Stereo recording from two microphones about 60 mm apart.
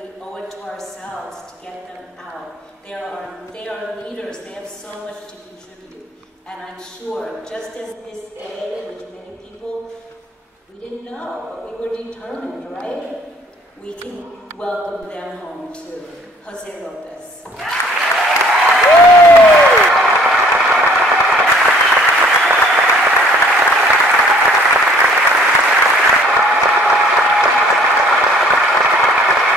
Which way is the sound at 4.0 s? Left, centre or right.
Centre.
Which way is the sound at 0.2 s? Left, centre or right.
Centre.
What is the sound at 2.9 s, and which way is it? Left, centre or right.
A woman's voice, centre.